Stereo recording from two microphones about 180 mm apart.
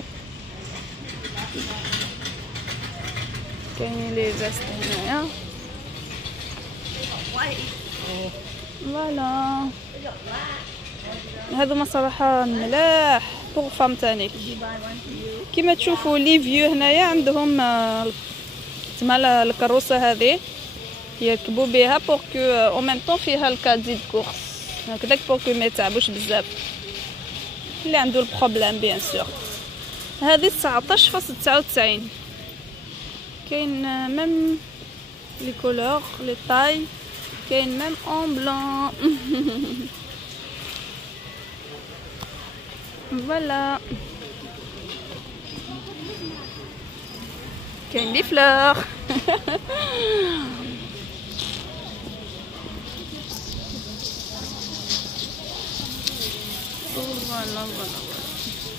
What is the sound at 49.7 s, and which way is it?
Speech, 20° right (ahead or behind).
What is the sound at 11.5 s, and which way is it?
Speech, 20° right (ahead or behind).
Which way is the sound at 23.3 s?
15° left (ahead or behind).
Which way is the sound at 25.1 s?
15° right (ahead or behind).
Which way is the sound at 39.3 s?
30° right (ahead or behind).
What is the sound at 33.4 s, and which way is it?
Speech, 20° right (ahead or behind).